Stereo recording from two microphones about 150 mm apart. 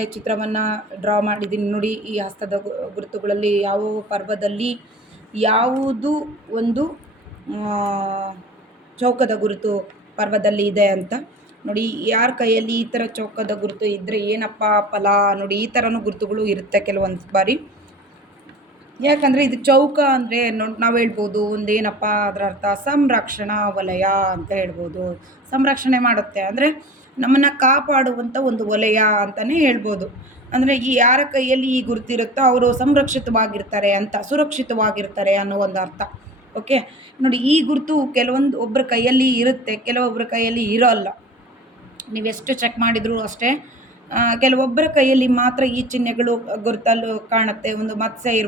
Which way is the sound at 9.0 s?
40° right (ahead or behind).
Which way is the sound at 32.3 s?
55° right (ahead or behind).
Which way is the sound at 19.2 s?
90° right.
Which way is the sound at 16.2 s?
90° right.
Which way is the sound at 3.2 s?
45° right (ahead or behind).